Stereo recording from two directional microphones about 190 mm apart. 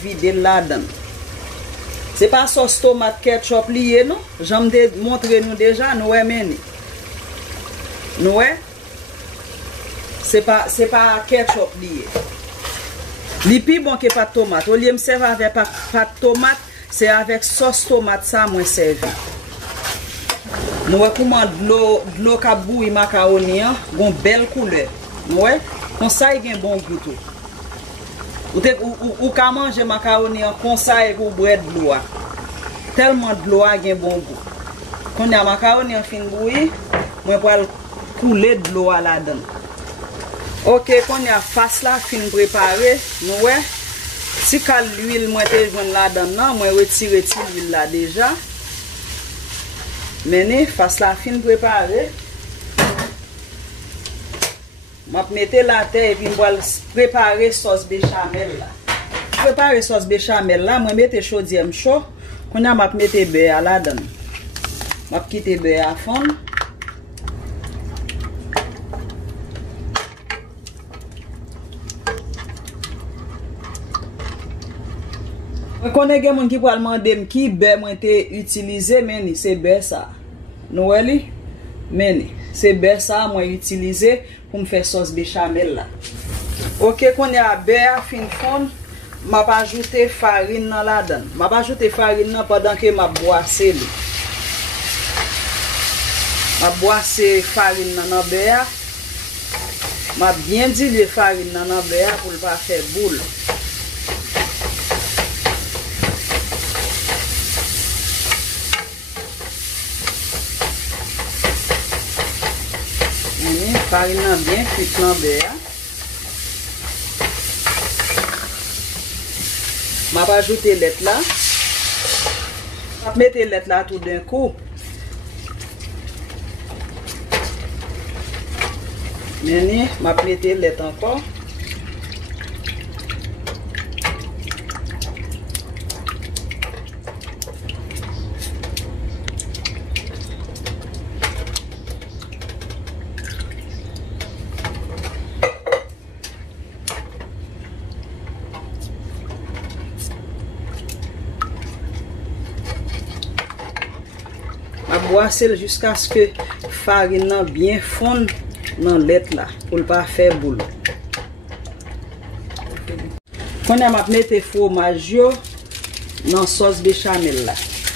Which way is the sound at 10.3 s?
65° left (ahead or behind).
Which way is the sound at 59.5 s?
50° left (ahead or behind).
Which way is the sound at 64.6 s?
55° left (ahead or behind).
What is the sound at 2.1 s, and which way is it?
Speech, 65° left (ahead or behind).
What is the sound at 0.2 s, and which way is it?
Speech, 65° left (ahead or behind).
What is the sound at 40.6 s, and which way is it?
Stir, 60° left (ahead or behind).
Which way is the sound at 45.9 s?
45° left (ahead or behind).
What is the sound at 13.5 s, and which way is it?
Speech, 65° left (ahead or behind).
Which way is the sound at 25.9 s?
65° left (ahead or behind).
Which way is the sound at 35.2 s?
60° left (ahead or behind).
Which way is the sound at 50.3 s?
55° left (ahead or behind).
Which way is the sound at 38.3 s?
35° left (ahead or behind).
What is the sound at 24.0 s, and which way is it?
Stir, 60° left (ahead or behind).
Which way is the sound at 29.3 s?
65° left (ahead or behind).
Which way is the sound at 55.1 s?
55° left (ahead or behind).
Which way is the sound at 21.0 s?
55° left (ahead or behind).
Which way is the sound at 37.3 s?
55° left (ahead or behind).